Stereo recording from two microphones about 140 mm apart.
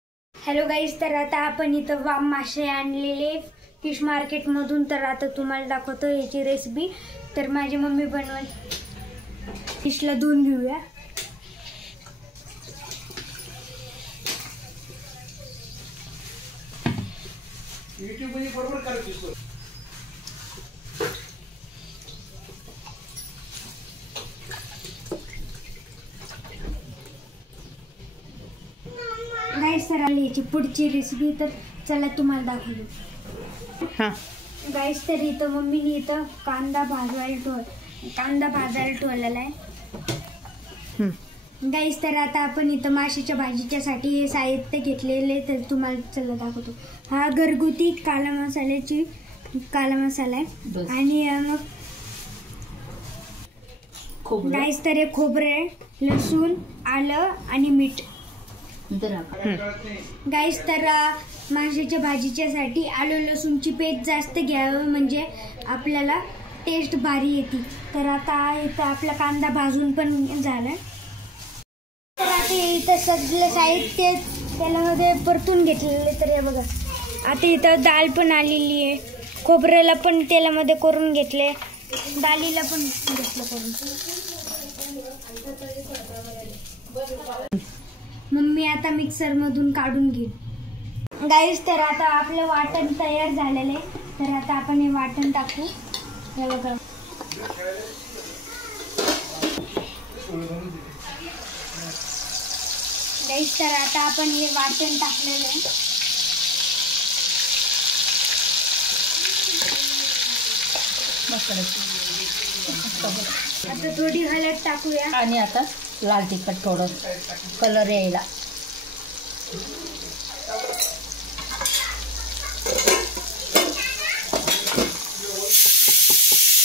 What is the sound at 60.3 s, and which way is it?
A woman's voice, 35° right (ahead or behind).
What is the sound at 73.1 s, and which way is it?
A child's voice, 25° right (ahead or behind).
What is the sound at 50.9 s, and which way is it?
A woman's voice, 80° right.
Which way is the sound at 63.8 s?
35° right (ahead or behind).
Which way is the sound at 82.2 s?
35° right (ahead or behind).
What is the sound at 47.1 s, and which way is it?
A woman's voice, 70° right (ahead or behind).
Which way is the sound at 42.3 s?
30° right (ahead or behind).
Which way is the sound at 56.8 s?
60° right (ahead or behind).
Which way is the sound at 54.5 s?
75° right (ahead or behind).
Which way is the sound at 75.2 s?
45° right (ahead or behind).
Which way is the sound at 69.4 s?
60° right (ahead or behind).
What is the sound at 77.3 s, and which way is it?
A woman's voice, 90° right.